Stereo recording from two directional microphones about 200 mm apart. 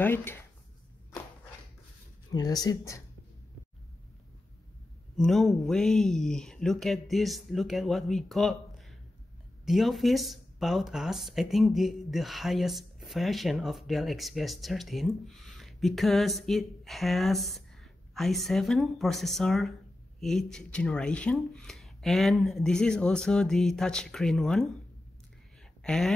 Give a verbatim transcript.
right. Yeah, that's it. No way. Look at this. Look at what we got. The Office bought us, I think, the the highest version of Dell X P S thirteen, because it has i seven processor, eighth generation, and this is also the touchscreen one, and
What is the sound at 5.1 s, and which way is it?
Speech, centre (ahead or behind).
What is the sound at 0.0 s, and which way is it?
Speech, 10° left (ahead or behind).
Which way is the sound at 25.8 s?
5° left (ahead or behind).